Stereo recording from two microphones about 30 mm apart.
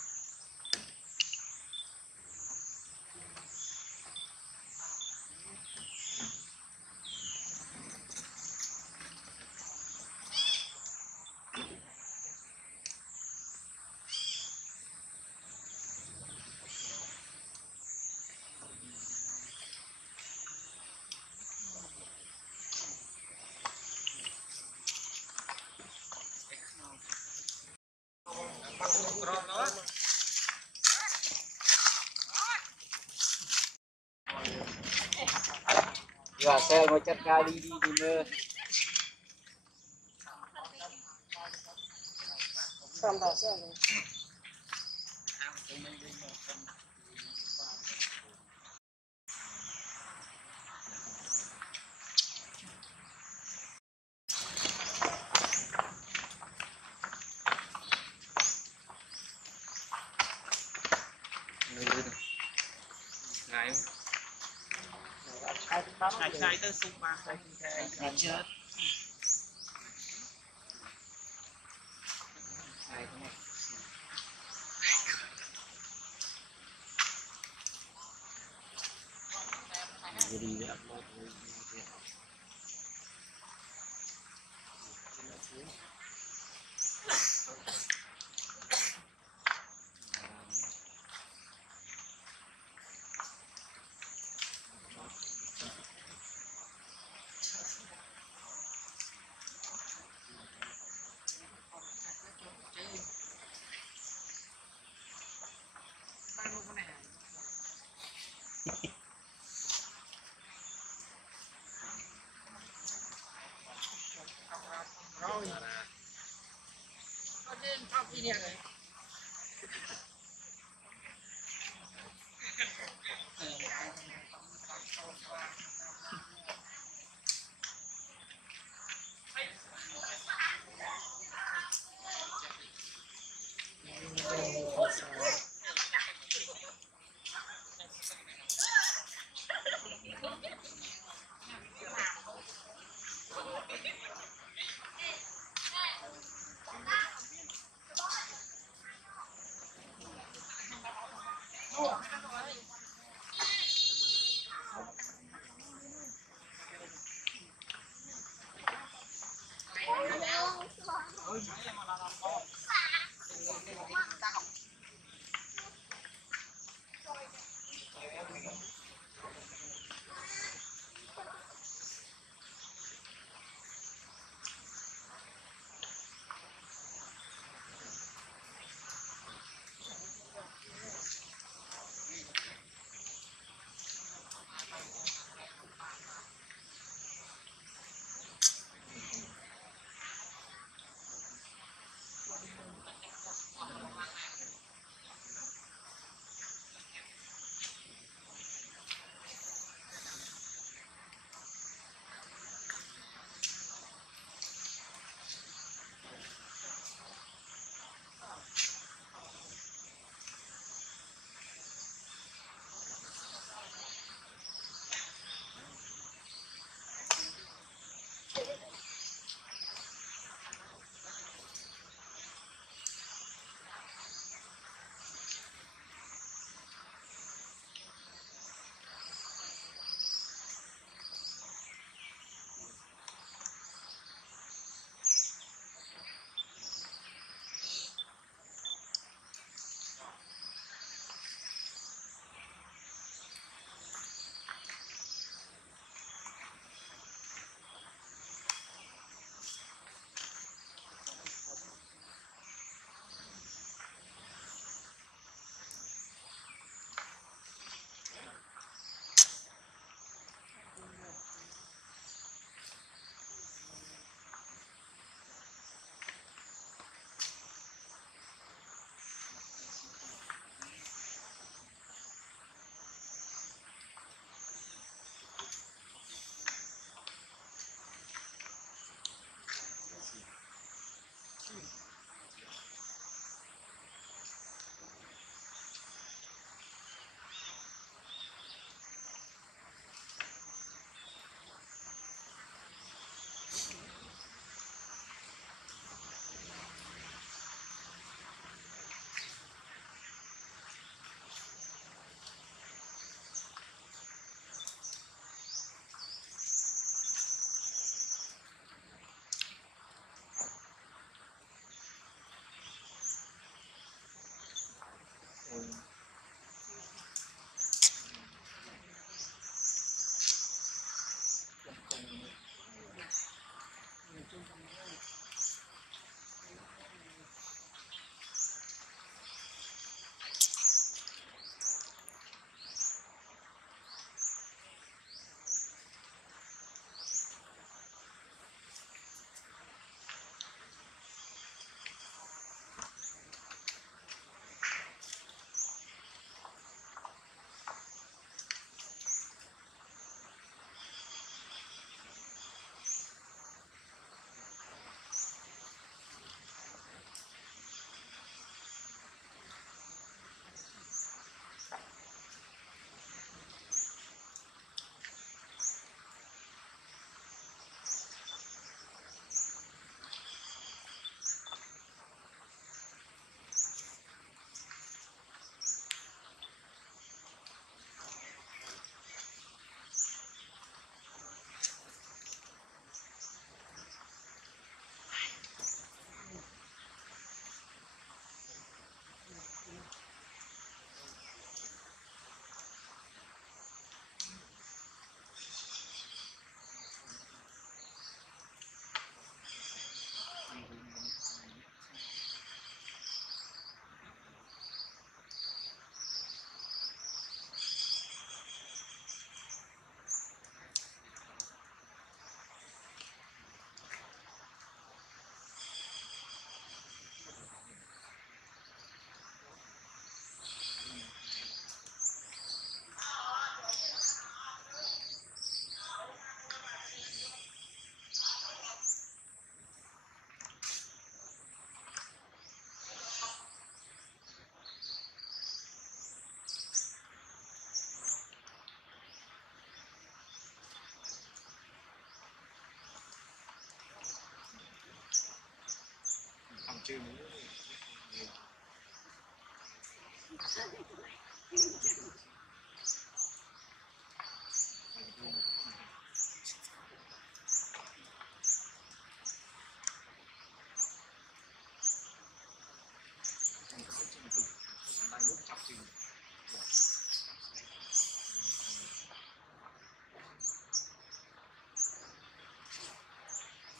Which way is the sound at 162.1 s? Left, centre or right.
Centre.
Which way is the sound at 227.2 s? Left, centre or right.
Centre.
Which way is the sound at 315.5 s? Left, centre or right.
Centre.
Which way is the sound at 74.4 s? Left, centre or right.
Centre.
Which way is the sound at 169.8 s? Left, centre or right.
Centre.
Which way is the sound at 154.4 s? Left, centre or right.
Centre.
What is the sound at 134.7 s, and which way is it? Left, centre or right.
Music, centre.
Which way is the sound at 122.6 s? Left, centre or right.
Centre.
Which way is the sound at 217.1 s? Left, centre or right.
Centre.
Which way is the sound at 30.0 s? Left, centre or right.
Centre.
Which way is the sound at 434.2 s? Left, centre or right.
Centre.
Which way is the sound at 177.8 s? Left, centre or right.
Centre.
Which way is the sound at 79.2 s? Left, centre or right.
Centre.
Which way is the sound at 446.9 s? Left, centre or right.
Centre.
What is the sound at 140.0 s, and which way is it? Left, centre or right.
Chuckle, right.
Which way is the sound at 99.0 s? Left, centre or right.
Centre.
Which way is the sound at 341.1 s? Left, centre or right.
Centre.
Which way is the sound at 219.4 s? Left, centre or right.
Centre.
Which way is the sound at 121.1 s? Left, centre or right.
Centre.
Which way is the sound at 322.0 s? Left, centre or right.
Centre.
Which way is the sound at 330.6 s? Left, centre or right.
Centre.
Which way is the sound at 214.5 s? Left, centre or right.
Centre.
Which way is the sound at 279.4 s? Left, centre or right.
Centre.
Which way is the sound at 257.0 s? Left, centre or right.
Right.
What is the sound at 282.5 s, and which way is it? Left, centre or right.
Bird, centre.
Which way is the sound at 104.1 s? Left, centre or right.
Centre.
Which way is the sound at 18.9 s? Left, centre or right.
Centre.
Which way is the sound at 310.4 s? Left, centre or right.
Centre.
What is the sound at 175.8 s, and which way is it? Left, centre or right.
Bird, centre.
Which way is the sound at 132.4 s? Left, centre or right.
Centre.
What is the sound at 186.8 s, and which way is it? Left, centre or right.
Bird, centre.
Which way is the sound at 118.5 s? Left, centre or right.
Centre.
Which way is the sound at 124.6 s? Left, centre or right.
Centre.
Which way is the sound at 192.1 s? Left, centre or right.
Centre.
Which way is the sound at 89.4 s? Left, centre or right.
Centre.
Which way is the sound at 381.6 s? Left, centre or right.
Left.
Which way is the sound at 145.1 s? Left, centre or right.
Centre.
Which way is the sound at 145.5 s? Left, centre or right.
Right.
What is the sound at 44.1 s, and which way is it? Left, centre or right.
Bird, centre.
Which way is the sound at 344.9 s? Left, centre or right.
Centre.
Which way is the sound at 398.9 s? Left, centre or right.
Left.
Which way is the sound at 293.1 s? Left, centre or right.
Centre.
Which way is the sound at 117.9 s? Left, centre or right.
Centre.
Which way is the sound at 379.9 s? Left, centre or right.
Centre.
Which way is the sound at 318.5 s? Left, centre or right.
Centre.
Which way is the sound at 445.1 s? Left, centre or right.
Centre.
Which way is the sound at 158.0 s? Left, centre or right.
Centre.